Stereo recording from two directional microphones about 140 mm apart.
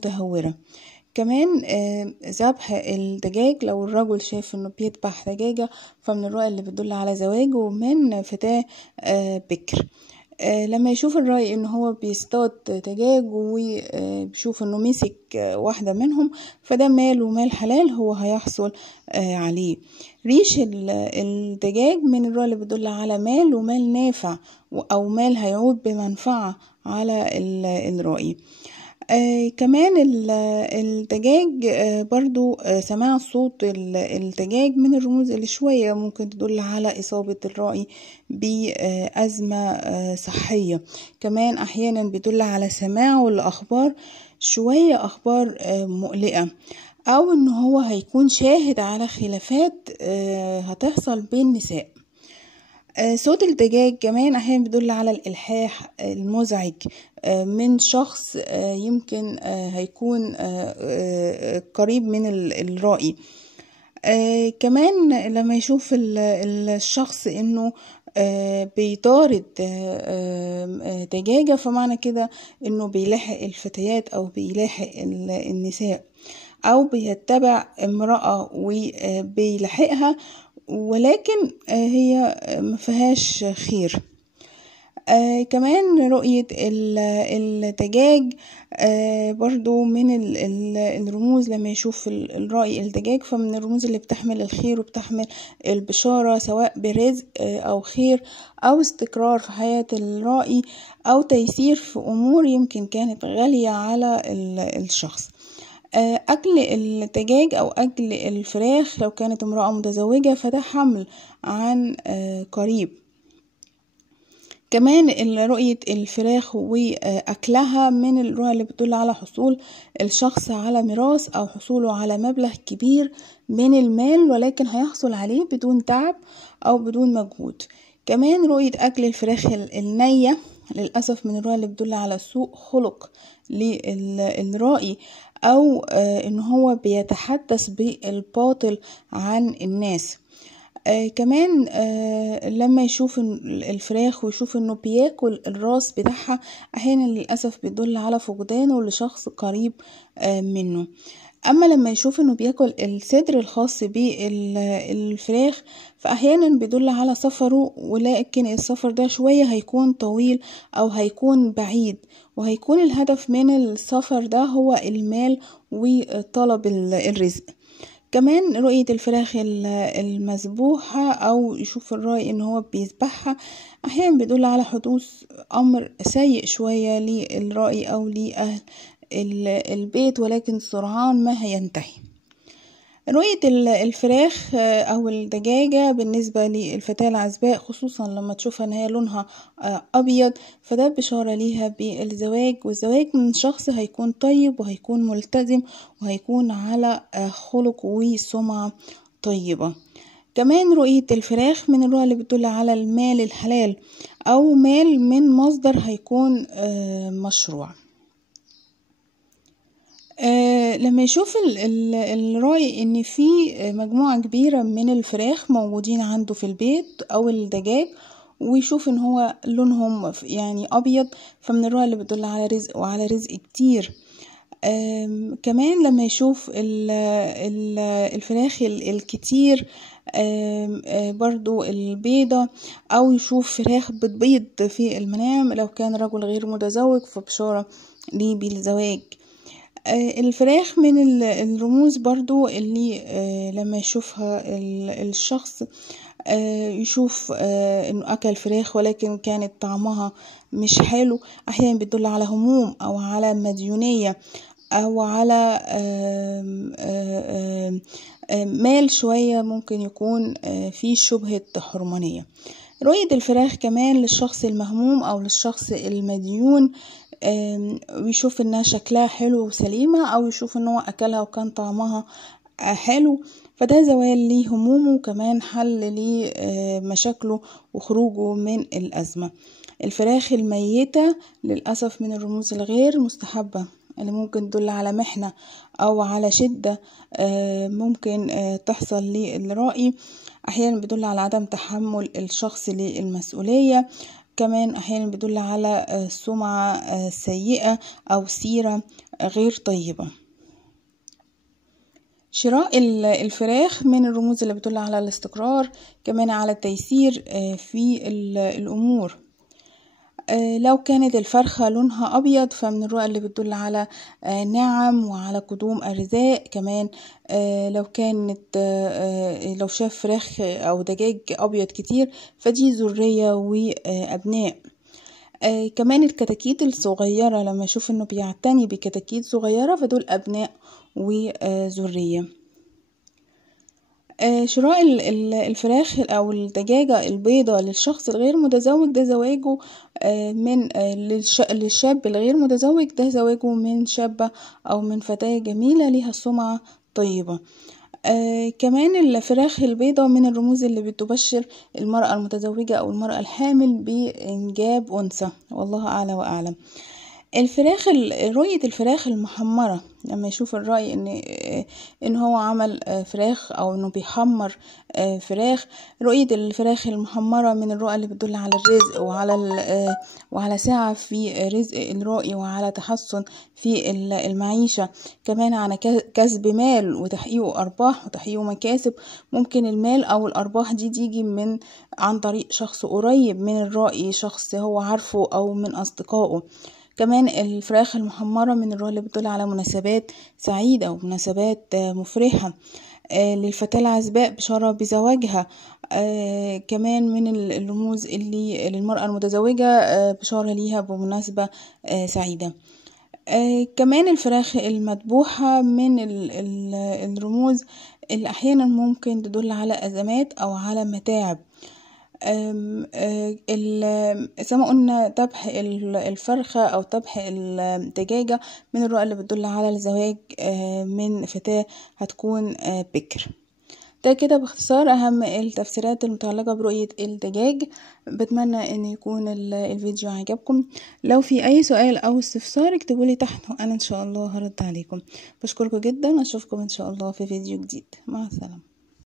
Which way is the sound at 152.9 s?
55° right (ahead or behind).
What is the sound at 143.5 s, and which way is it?
Speech, 45° right (ahead or behind).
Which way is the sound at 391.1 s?
50° right (ahead or behind).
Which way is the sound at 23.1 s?
40° right (ahead or behind).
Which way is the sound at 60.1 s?
25° right (ahead or behind).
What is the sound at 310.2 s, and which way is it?
Speech, 40° right (ahead or behind).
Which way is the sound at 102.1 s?
30° right (ahead or behind).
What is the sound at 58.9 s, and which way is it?
A woman's voice, 30° right (ahead or behind).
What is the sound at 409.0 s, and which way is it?
Speech, 35° right (ahead or behind).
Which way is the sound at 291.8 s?
30° right (ahead or behind).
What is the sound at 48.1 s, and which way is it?
Speech, 30° right (ahead or behind).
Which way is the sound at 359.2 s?
30° right (ahead or behind).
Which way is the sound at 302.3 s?
35° right (ahead or behind).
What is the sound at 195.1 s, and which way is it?
Speech, 60° right (ahead or behind).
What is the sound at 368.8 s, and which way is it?
Speech, 35° right (ahead or behind).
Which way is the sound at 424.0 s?
35° right (ahead or behind).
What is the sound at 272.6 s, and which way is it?
Speech, 50° right (ahead or behind).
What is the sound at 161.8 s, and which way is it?
Speech, 45° right (ahead or behind).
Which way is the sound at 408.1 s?
40° right (ahead or behind).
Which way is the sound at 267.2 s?
45° right (ahead or behind).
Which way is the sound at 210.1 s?
50° right (ahead or behind).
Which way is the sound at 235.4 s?
35° right (ahead or behind).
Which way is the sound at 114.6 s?
50° right (ahead or behind).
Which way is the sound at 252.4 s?
25° right (ahead or behind).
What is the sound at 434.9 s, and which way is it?
Speech, 55° right (ahead or behind).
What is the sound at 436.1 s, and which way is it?
Speech, 40° right (ahead or behind).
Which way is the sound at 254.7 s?
45° right (ahead or behind).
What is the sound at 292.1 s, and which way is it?
Speech, 40° right (ahead or behind).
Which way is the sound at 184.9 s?
45° right (ahead or behind).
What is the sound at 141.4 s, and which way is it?
Speech, 40° right (ahead or behind).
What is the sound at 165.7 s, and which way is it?
Speech, 35° right (ahead or behind).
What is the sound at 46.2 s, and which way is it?
Speech, 55° right (ahead or behind).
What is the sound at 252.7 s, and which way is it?
Speech, 45° right (ahead or behind).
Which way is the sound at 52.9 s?
60° right (ahead or behind).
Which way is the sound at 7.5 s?
30° right (ahead or behind).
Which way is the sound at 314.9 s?
20° right (ahead or behind).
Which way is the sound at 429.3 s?
30° right (ahead or behind).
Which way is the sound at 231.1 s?
40° right (ahead or behind).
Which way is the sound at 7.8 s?
45° right (ahead or behind).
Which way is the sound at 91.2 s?
40° right (ahead or behind).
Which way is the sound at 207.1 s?
30° right (ahead or behind).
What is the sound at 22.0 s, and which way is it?
Speech, 30° right (ahead or behind).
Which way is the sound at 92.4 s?
45° right (ahead or behind).